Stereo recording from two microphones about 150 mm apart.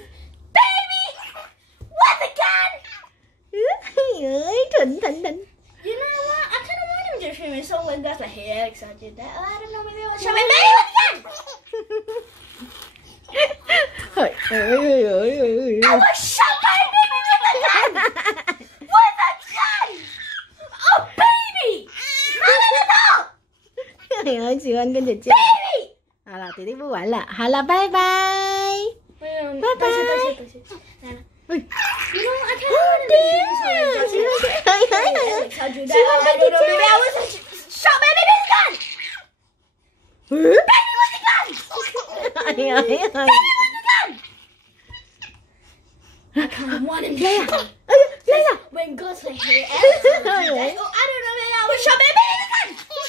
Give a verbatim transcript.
Baby! What again? You know what? I kind of want him to show me something that's like, yeah, because I did that. Oh, I don't know, maybe I'll show me. Baby, what again? I will show my baby with a gun! With a gun! Oh, baby! Not an adult! Ơi, siêu anh bên trên. Baby! À là tí tí bố quản là. Hả là bye bye. Bye bye. You know, I can't do this. I don't know, maybe I was shot my baby with a gun! Baby with a gun! Baby with a gun! I kind of want him to Leia. Leia. When God's like, hey, oh, I don't know, maybe I was shot my baby with a gun!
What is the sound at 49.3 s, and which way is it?
A child's voice, 25° left (ahead or behind).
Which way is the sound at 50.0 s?
15° left (ahead or behind).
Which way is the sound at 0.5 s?
30° right (ahead or behind).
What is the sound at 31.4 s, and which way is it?
Laughter, 15° left (ahead or behind).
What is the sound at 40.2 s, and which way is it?
Speech, 10° left (ahead or behind).